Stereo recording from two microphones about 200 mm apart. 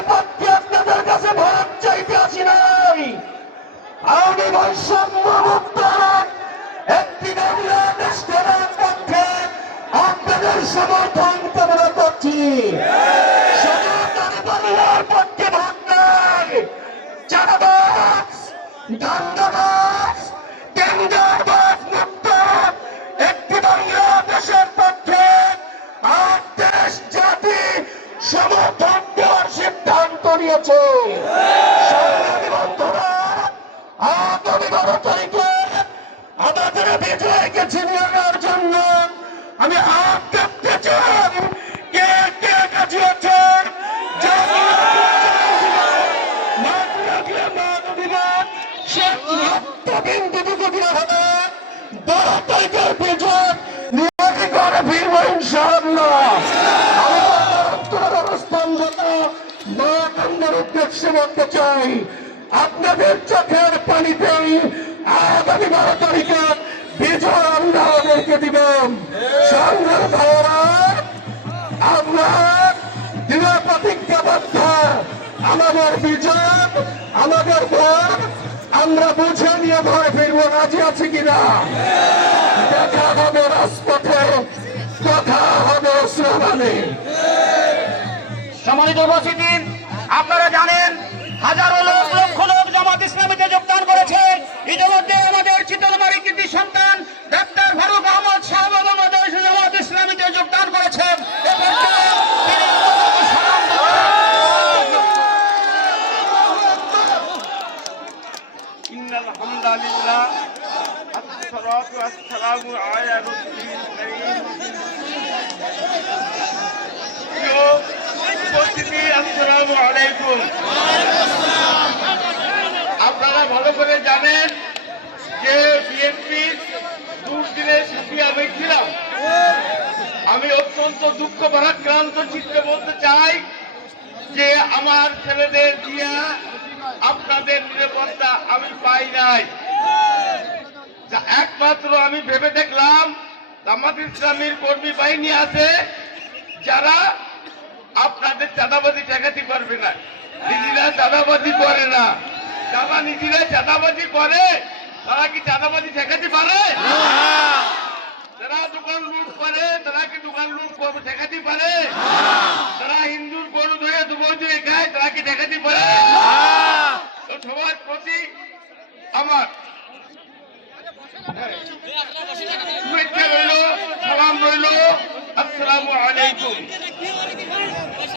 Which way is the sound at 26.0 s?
60° right (ahead or behind).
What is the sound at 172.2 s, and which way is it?
Chatter, 50° right (ahead or behind).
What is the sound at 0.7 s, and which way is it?
Music, 45° left (ahead or behind).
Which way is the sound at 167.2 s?
45° left (ahead or behind).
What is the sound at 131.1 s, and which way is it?
A man's voice, 50° left (ahead or behind).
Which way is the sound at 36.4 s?
40° right (ahead or behind).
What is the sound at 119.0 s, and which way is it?
A man's voice, 50° left (ahead or behind).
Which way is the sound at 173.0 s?
45° left (ahead or behind).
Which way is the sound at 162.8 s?
45° left (ahead or behind).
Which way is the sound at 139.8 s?
15° left (ahead or behind).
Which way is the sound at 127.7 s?
50° left (ahead or behind).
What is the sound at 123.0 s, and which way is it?
Chatter, 50° left (ahead or behind).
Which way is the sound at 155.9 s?
50° left (ahead or behind).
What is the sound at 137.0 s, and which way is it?
A man's voice, 50° left (ahead or behind).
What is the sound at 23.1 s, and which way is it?
Music, 65° right (ahead or behind).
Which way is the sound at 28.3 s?
40° right (ahead or behind).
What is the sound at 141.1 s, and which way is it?
A man's voice, 50° left (ahead or behind).